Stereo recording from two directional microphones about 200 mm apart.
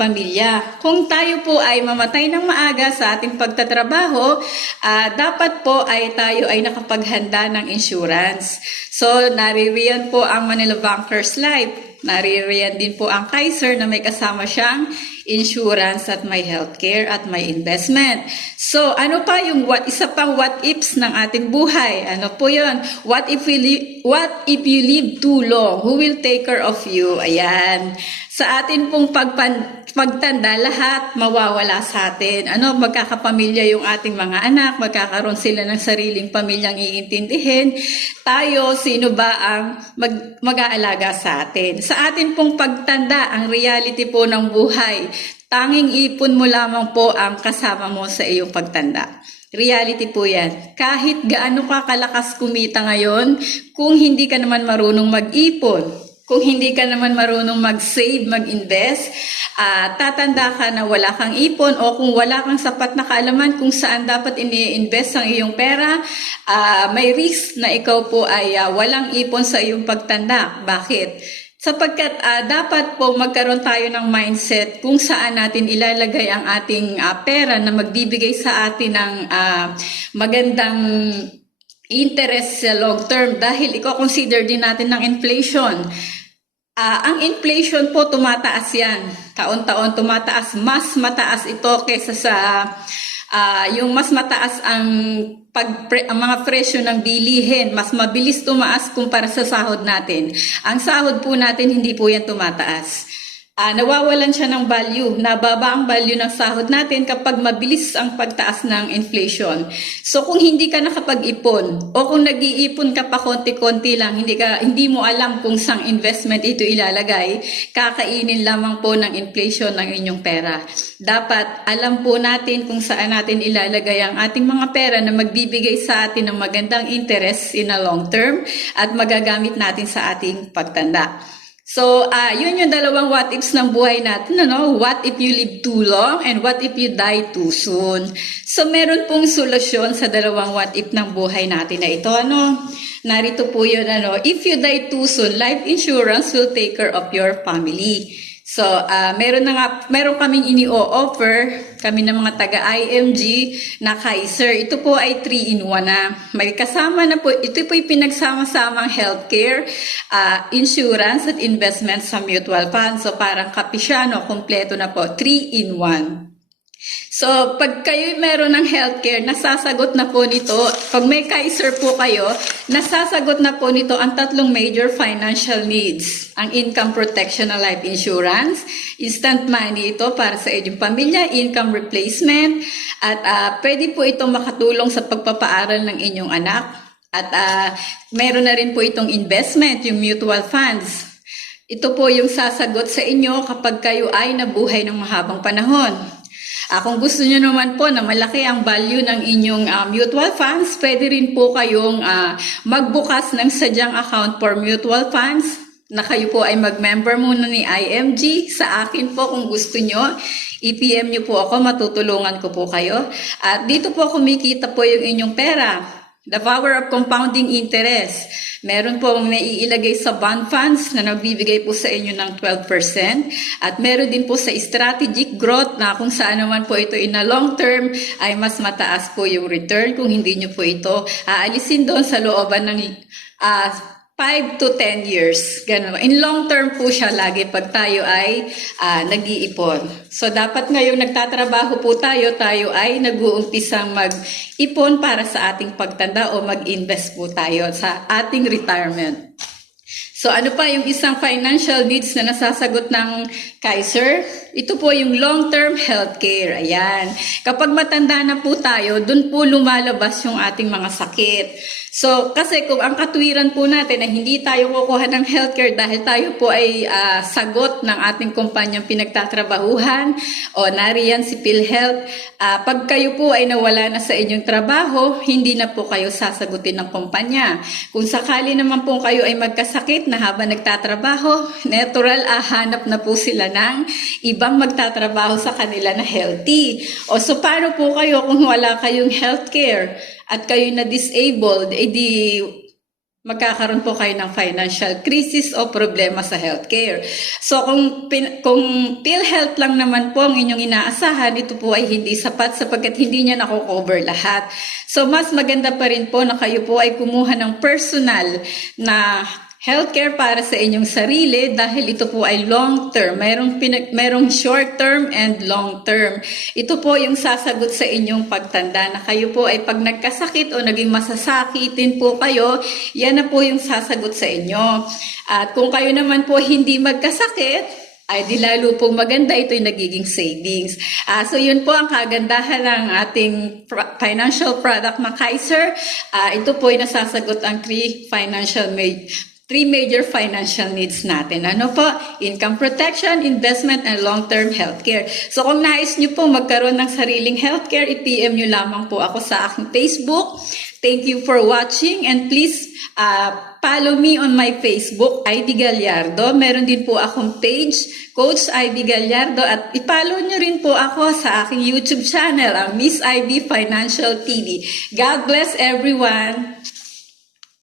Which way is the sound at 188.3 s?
5° right (ahead or behind).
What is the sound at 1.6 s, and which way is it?
A woman's voice, 15° right (ahead or behind).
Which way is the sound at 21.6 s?
15° right (ahead or behind).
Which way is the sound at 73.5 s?
20° right (ahead or behind).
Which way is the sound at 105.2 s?
20° right (ahead or behind).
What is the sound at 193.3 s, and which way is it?
A woman's voice, 20° right (ahead or behind).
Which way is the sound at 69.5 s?
10° right (ahead or behind).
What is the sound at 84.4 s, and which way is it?
Speech, 15° right (ahead or behind).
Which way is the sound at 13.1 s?
15° right (ahead or behind).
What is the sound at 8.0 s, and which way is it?
A woman's voice, 10° right (ahead or behind).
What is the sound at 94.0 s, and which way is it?
A woman's voice, 15° right (ahead or behind).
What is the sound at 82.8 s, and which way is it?
Speech, 15° right (ahead or behind).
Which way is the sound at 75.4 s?
15° right (ahead or behind).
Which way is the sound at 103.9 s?
20° right (ahead or behind).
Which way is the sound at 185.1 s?
20° right (ahead or behind).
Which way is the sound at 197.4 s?
10° right (ahead or behind).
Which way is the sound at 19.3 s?
15° right (ahead or behind).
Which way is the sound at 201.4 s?
25° right (ahead or behind).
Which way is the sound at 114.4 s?
25° right (ahead or behind).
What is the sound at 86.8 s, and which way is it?
Speech, 20° right (ahead or behind).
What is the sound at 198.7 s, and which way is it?
A woman's voice, 20° right (ahead or behind).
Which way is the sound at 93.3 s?
20° right (ahead or behind).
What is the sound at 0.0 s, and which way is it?
A woman's voice, 20° right (ahead or behind).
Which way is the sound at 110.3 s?
25° right (ahead or behind).